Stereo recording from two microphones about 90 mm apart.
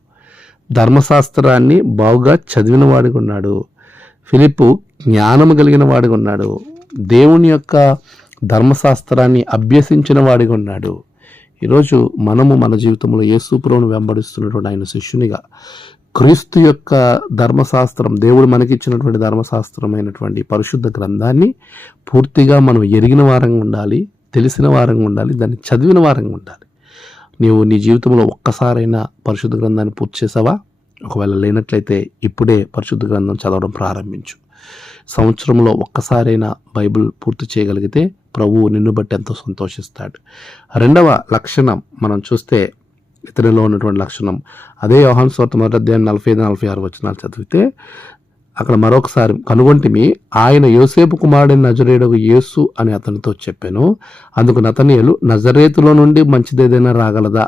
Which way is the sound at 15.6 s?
55° left (ahead or behind).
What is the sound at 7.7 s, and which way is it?
Speech, 35° left (ahead or behind).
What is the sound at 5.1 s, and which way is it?
Speech, centre (ahead or behind).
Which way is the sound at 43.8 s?
20° left (ahead or behind).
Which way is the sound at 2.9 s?
30° right (ahead or behind).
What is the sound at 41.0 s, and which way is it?
Speech, 30° left (ahead or behind).